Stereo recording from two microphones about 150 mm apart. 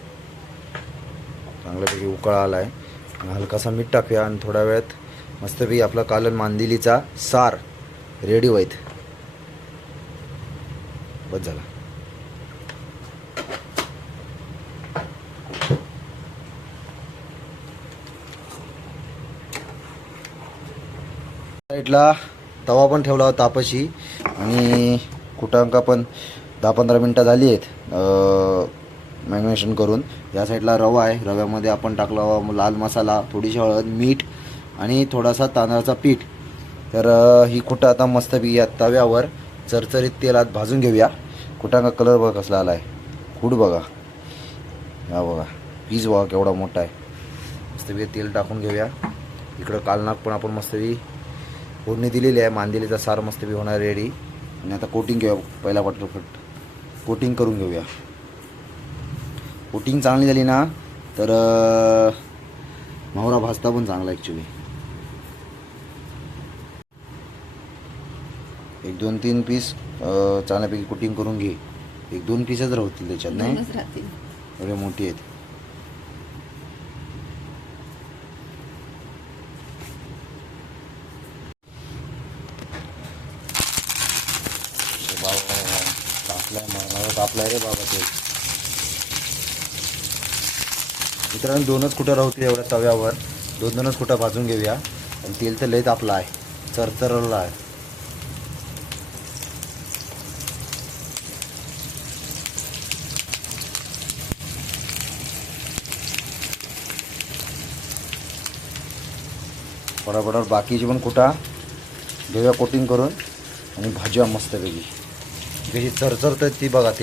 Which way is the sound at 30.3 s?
15° right (ahead or behind).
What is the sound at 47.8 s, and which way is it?
Speech, 10° right (ahead or behind).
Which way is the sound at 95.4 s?
15° right (ahead or behind).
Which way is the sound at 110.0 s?
Centre (ahead or behind).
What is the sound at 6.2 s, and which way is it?
Speech, 5° right (ahead or behind).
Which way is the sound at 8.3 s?
15° right (ahead or behind).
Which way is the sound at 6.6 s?
15° right (ahead or behind).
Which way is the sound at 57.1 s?
15° right (ahead or behind).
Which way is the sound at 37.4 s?
10° right (ahead or behind).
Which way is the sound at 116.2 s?
10° right (ahead or behind).